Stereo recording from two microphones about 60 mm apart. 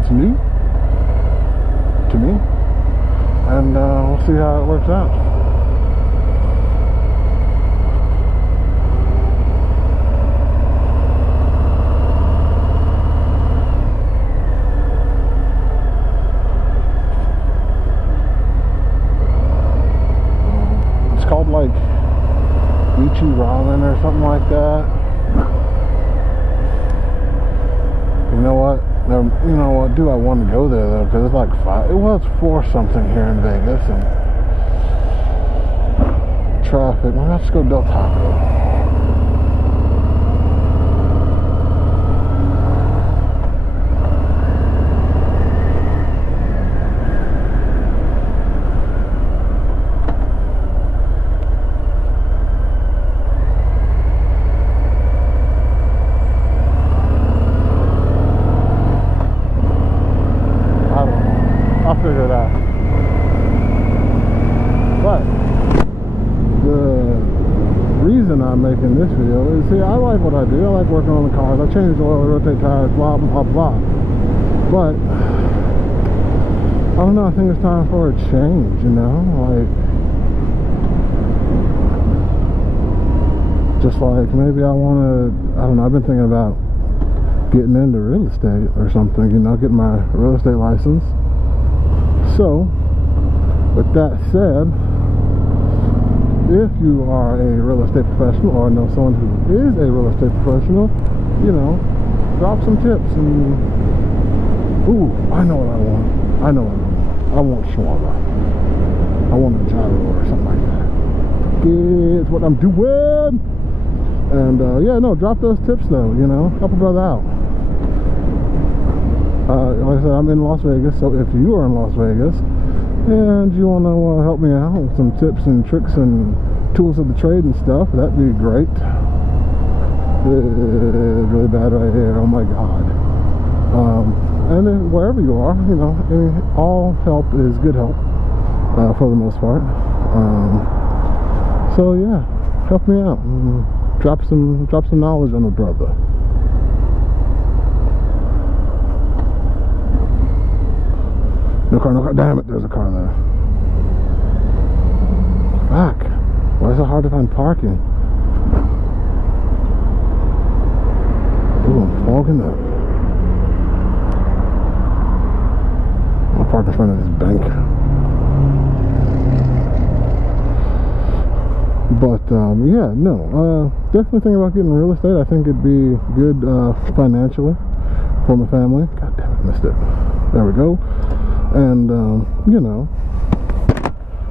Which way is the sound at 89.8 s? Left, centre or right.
Centre.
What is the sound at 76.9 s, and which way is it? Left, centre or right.
Speech, left.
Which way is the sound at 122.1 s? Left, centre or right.
Centre.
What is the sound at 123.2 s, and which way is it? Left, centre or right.
Speech, centre.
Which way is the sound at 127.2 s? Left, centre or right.
Centre.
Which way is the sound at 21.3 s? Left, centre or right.
Centre.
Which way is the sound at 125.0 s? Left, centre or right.
Left.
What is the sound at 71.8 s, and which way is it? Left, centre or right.
Speech, centre.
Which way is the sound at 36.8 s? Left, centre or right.
Centre.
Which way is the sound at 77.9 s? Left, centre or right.
Centre.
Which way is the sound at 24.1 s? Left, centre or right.
Centre.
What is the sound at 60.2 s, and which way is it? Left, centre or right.
Vehicle, centre.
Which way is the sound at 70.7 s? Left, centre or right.
Left.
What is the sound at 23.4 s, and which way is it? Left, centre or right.
Speech, centre.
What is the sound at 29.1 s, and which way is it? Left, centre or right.
Speech, centre.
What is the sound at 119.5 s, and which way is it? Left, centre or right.
Speech, centre.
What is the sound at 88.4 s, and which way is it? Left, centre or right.
Speech, left.